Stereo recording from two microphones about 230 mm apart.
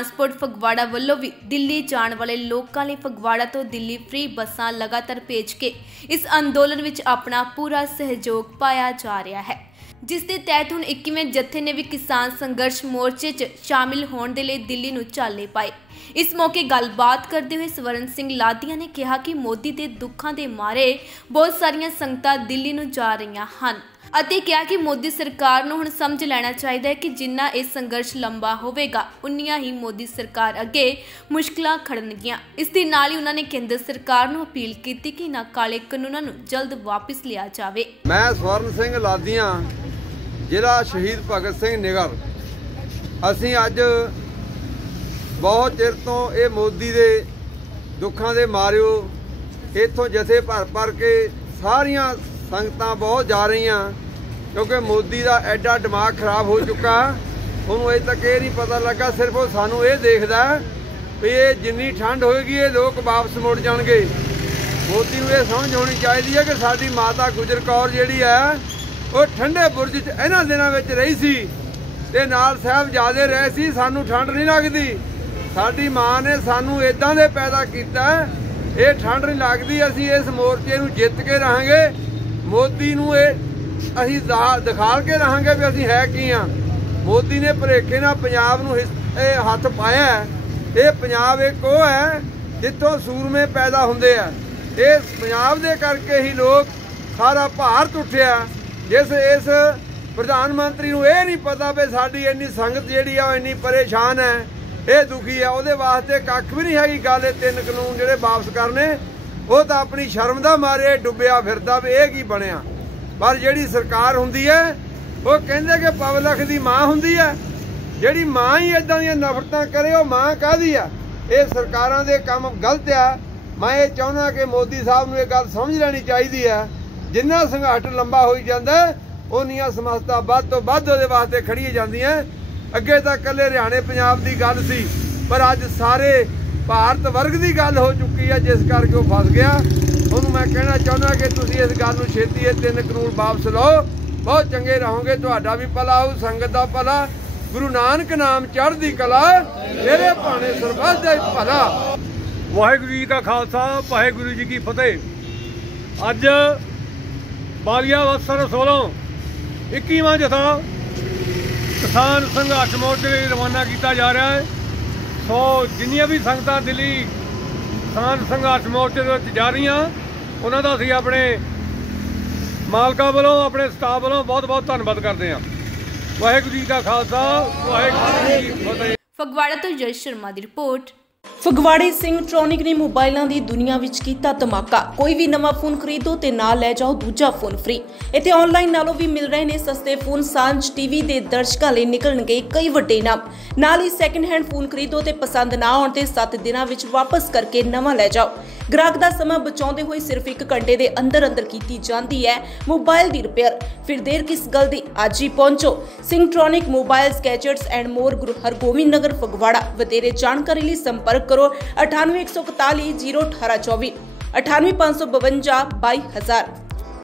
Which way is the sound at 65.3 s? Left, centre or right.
Centre.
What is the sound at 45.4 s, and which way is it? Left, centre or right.
Speech, centre.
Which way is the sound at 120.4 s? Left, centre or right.
Left.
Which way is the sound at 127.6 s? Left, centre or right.
Centre.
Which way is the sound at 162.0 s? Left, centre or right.
Centre.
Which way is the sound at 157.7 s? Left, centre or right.
Centre.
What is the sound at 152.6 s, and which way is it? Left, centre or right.
Speech, centre.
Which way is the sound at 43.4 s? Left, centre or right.
Centre.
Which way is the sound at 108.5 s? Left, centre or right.
Centre.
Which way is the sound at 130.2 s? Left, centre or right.
Centre.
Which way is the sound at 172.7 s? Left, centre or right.
Centre.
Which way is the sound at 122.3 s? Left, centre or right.
Centre.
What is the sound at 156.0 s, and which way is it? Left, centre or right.
Speech, centre.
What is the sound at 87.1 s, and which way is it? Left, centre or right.
Speech, centre.